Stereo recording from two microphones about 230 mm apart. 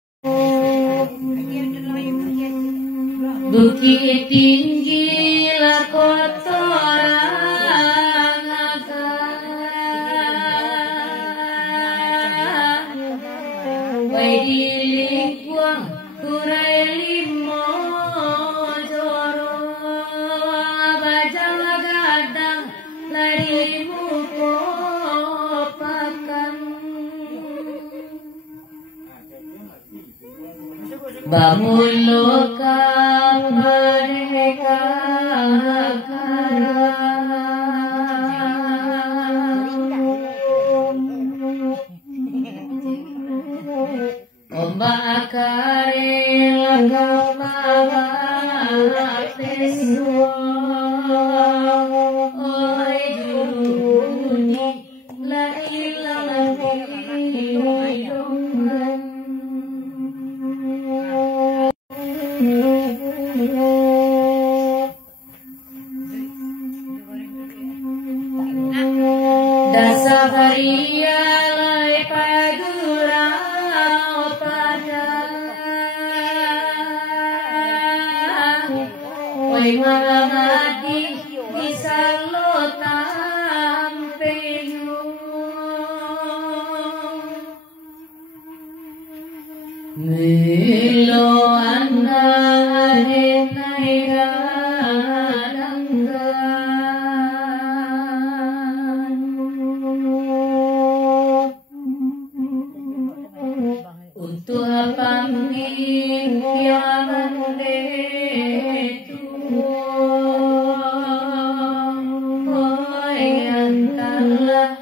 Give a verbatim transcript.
Bukit tinggi lakotoran bayi dilingkuang kurai limo joro bajang gadang lari muko pakan bangun loka mereka ombak kare langkah bawa pesuo oi juni la ilaha illallah Dasavaria lai padura pada oi malamati isalo tampenyo milo andare naira paming yang detu oi antara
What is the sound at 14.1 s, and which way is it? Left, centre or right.
Mantra, centre.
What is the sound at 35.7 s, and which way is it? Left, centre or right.
Music, centre.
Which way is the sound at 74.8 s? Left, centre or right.
Centre.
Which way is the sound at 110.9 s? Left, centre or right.
Left.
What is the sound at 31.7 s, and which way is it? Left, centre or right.
Mantra, centre.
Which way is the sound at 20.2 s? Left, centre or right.
Centre.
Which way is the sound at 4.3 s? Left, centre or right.
Centre.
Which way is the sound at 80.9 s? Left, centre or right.
Centre.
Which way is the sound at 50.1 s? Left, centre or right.
Centre.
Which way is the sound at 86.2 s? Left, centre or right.
Left.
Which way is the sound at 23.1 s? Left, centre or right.
Centre.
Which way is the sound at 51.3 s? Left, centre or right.
Left.